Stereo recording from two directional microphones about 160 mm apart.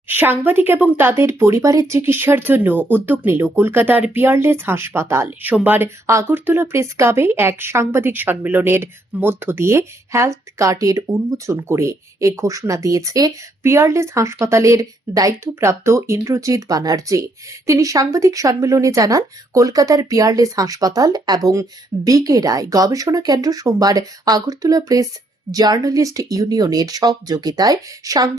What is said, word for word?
সাংবাদিক এবং তাদের পরিবারের চিকিৎসার জন্য উদ্যোগ নিল কলকাতার পিয়ারলেস হাসপাতাল। সোমবার আগরতলা প্রেস ক্লাবে এক সাংবাদিক সম্মেলনের মধ্য দিয়ে হেলথ কার্ডের উন্মোচন করে এ ঘোষণা দিয়েছে পিয়ারলেস হাসপাতালের দায়িত্বপ্রাপ্ত ইন্দ্রজিৎ ব্যানার্জি। তিনি সাংবাদিক সম্মেলনে জানান, কলকাতার পিয়ারলেস হাসপাতাল এবং বি কে রায় গবেষণা কেন্দ্র সোমবার আগরতলা প্রেস জার্নালিস্ট ইউনিয়নের সহযোগিতায়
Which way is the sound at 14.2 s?
20° right (ahead or behind).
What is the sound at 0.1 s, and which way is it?
Speech, 10° right (ahead or behind).